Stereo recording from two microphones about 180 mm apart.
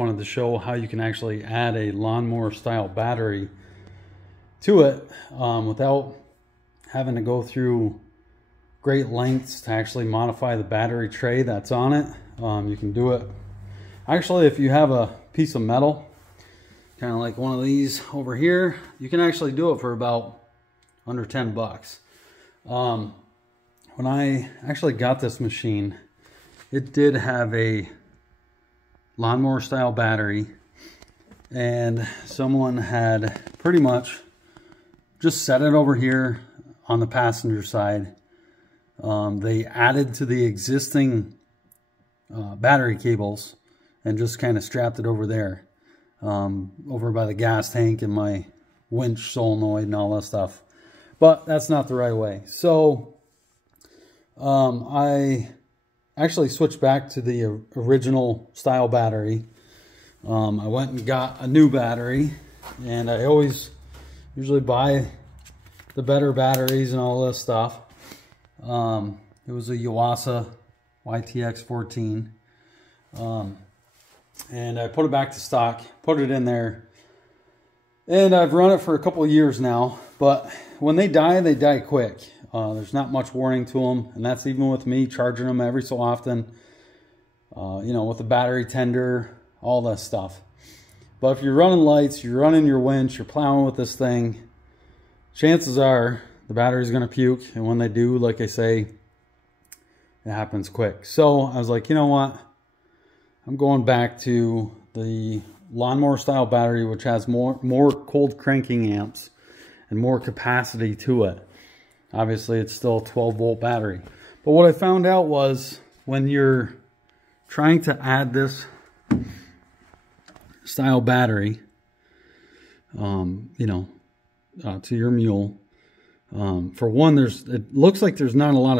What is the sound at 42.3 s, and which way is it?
Speech, 5° right (ahead or behind).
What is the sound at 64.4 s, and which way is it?
Speech, 5° left (ahead or behind).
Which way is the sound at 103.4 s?
5° left (ahead or behind).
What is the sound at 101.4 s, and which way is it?
Speech, 15° left (ahead or behind).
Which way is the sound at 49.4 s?
Centre (ahead or behind).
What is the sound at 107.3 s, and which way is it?
Speech, 5° right (ahead or behind).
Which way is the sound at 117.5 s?
10° left (ahead or behind).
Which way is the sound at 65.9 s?
10° left (ahead or behind).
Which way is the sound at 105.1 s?
35° left (ahead or behind).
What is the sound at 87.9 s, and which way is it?
Speech, 15° left (ahead or behind).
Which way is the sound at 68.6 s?
5° right (ahead or behind).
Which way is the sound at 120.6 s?
Centre (ahead or behind).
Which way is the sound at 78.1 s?
5° right (ahead or behind).